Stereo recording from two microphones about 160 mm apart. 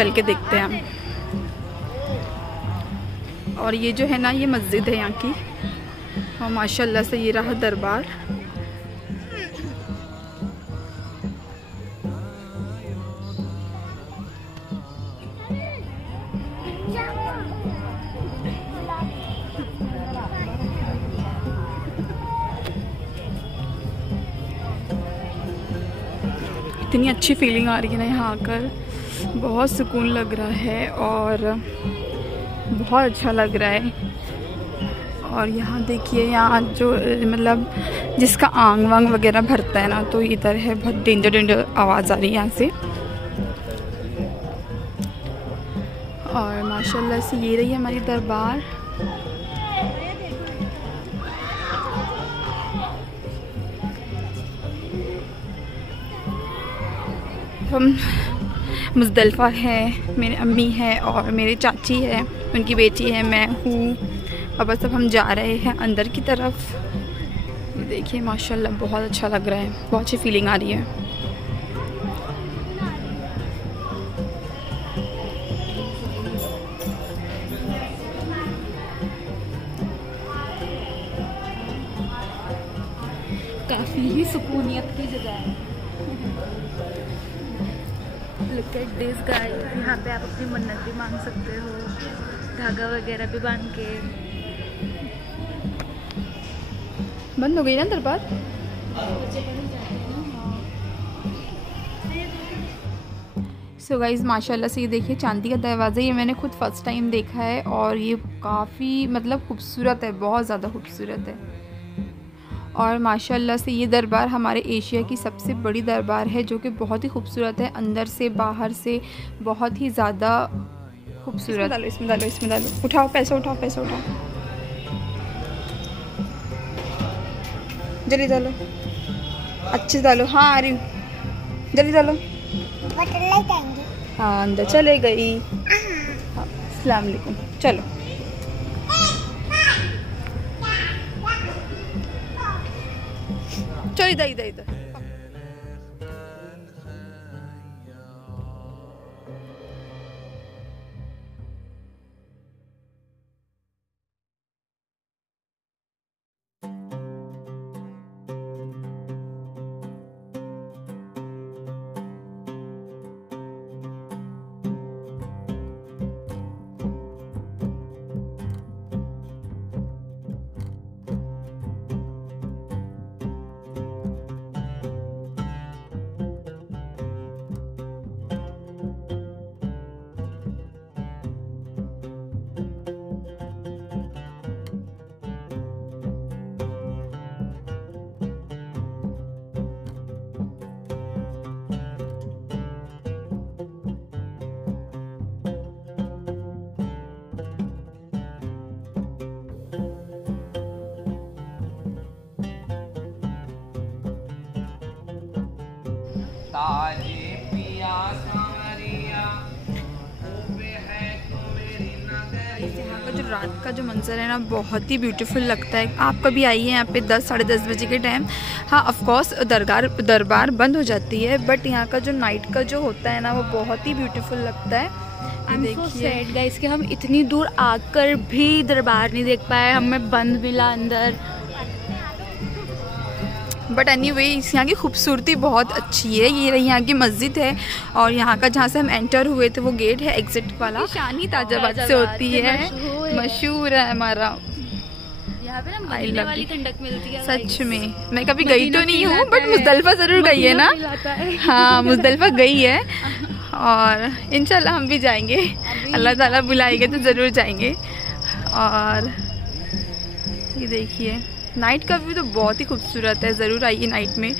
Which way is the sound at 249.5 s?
15° right (ahead or behind).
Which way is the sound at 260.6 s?
10° left (ahead or behind).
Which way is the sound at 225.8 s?
45° left (ahead or behind).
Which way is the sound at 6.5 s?
5° right (ahead or behind).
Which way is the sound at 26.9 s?
Centre (ahead or behind).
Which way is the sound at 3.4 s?
Centre (ahead or behind).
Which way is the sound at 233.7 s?
5° right (ahead or behind).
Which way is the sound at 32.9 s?
10° right (ahead or behind).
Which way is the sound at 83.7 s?
60° right (ahead or behind).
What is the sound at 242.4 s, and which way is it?
Speech, 10° left (ahead or behind).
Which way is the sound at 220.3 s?
Centre (ahead or behind).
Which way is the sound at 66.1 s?
5° left (ahead or behind).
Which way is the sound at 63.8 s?
15° right (ahead or behind).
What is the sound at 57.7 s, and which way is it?
A woman's voice, centre (ahead or behind).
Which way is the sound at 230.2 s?
20° left (ahead or behind).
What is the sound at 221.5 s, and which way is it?
Speech, 15° left (ahead or behind).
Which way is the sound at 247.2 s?
Centre (ahead or behind).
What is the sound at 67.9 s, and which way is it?
A woman's voice, centre (ahead or behind).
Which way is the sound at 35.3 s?
10° right (ahead or behind).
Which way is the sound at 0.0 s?
5° right (ahead or behind).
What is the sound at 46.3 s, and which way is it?
A woman's voice, centre (ahead or behind).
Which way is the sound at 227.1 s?
10° left (ahead or behind).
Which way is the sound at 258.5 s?
10° left (ahead or behind).